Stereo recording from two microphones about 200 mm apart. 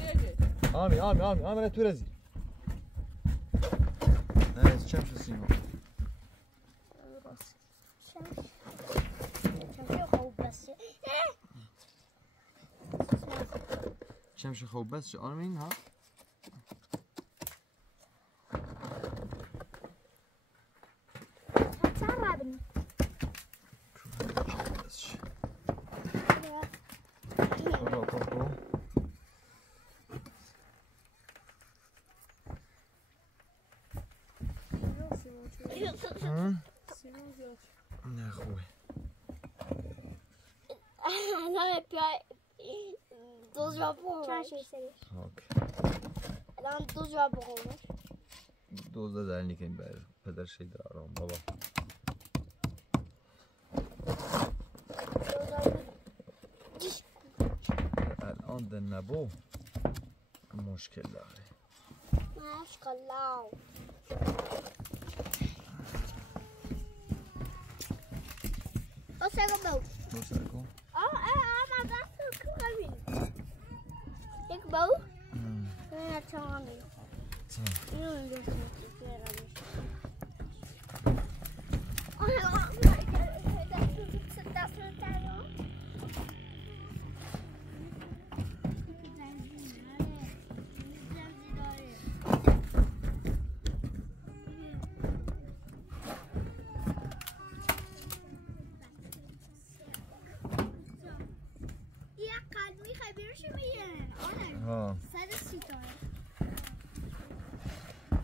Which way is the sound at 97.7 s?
15° left (ahead or behind).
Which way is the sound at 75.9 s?
15° right (ahead or behind).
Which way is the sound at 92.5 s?
65° right (ahead or behind).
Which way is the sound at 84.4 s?
50° right (ahead or behind).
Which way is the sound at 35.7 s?
30° right (ahead or behind).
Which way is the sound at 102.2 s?
70° right (ahead or behind).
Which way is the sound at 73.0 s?
10° left (ahead or behind).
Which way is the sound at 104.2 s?
65° right (ahead or behind).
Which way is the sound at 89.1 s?
40° right (ahead or behind).